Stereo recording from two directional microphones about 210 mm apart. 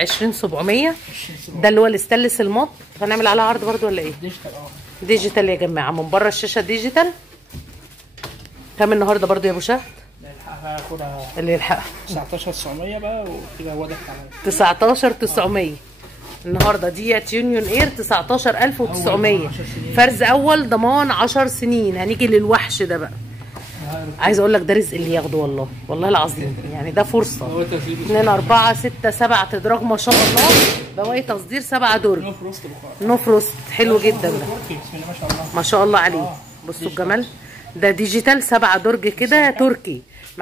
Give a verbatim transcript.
عشرين سبعمية. ده اللي هو الاستانلس المط. هنعمل عليها عرض برضو ولا ايه؟ ديجيتال. اه ديجيتال يا جماعه، من بره الشاشه ديجيتال. كام النهارده برضو يا ابو شهد؟ هاخدها اللي يلحقها تسعتاشر تسعمية بقى وكده. هو ده تسعتاشر تسعمية النهارده. ديت يونيون اير تسعتاشر ألف وتسعمية. فرز اول ضمان عشر سنين. هنيجي للوحش ده بقى. عايز اقول لك ده رزق اللي ياخده والله والله العظيم، يعني ده فرصه. اتنين اربعة ستة سبعة ادراج ما شاء الله. بواقي تصدير سبعة درج. نو فروست بخار. نو فروست حلو جدا ده ما شاء الله عليه. بصوا الجمال ده. ديجيتال سبعة درج كده تركي.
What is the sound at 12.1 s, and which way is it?
Speech, 30° right (ahead or behind).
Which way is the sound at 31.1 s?
5° right (ahead or behind).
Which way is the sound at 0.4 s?
5° left (ahead or behind).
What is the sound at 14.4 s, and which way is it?
A woman's voice, centre (ahead or behind).